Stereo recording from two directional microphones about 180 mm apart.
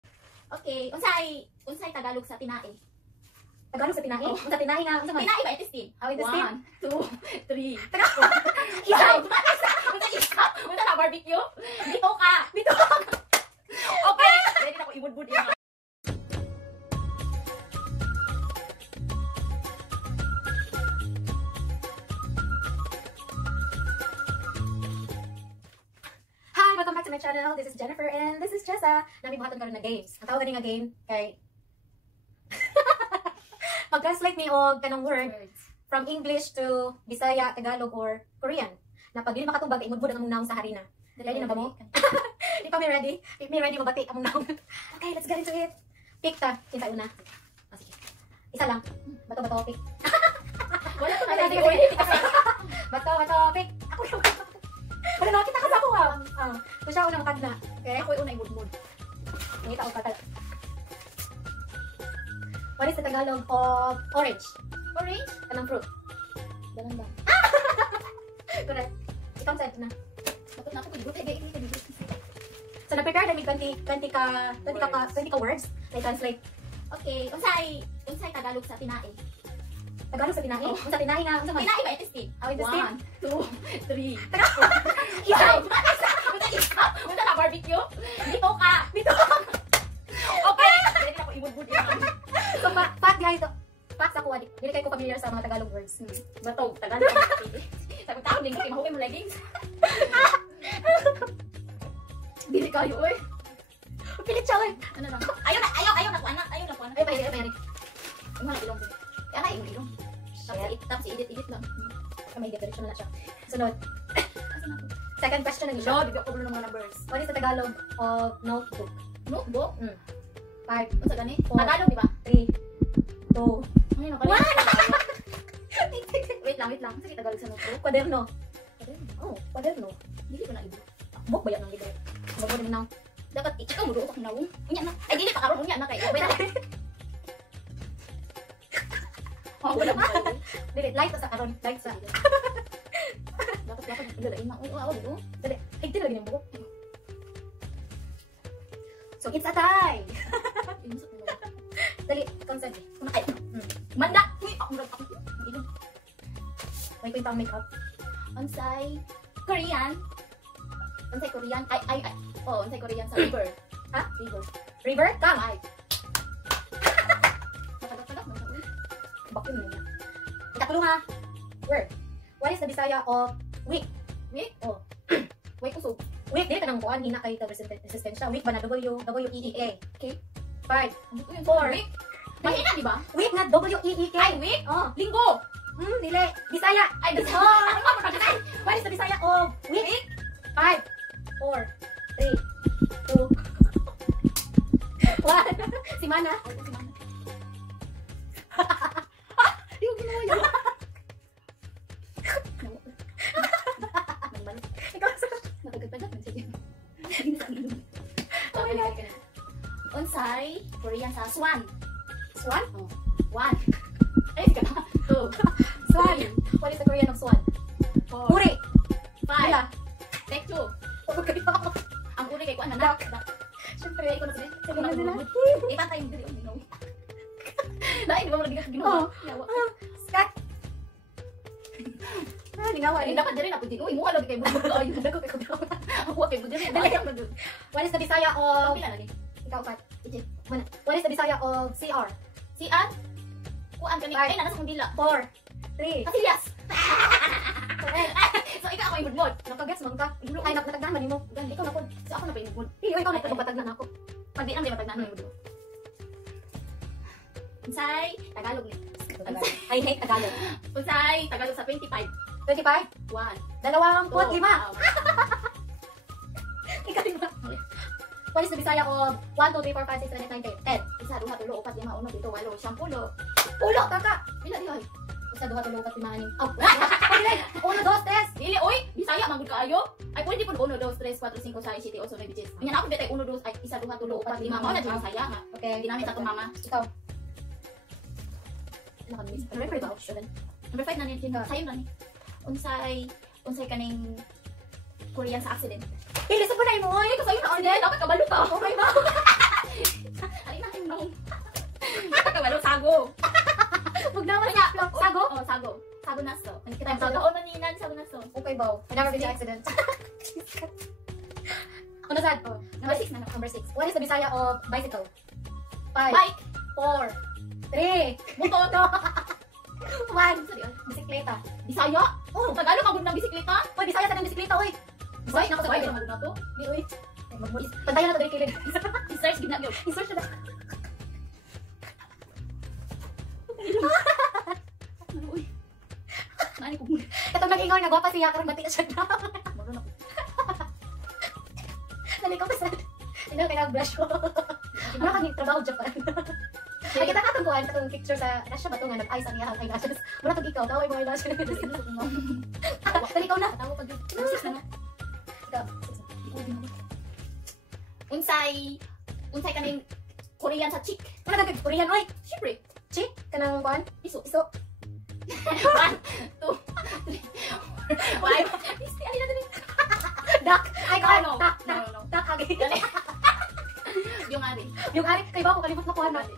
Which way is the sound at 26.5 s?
10° right (ahead or behind).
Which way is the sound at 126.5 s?
5° left (ahead or behind).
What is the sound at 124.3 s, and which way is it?
Speech, 15° right (ahead or behind).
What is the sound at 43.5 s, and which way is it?
A woman's voice, 10° right (ahead or behind).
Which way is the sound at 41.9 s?
10° right (ahead or behind).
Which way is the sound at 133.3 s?
Centre (ahead or behind).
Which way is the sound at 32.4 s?
10° right (ahead or behind).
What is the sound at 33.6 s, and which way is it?
A woman's voice, 15° right (ahead or behind).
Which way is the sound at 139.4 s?
Centre (ahead or behind).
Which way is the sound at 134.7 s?
10° left (ahead or behind).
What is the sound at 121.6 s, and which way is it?
Music, 5° left (ahead or behind).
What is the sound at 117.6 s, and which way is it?
Music, centre (ahead or behind).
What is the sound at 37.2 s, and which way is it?
A woman's voice, 15° right (ahead or behind).